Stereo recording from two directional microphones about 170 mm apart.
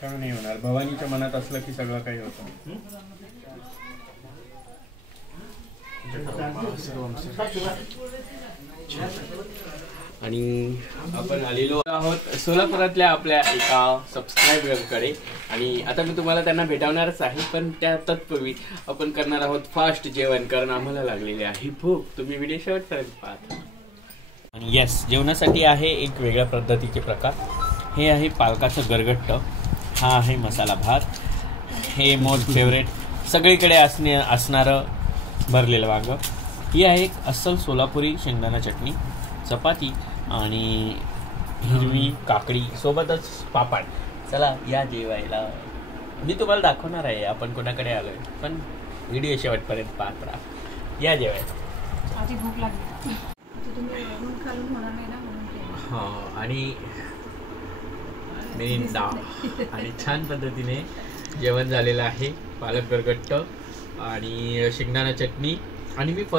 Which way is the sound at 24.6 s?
35° left (ahead or behind).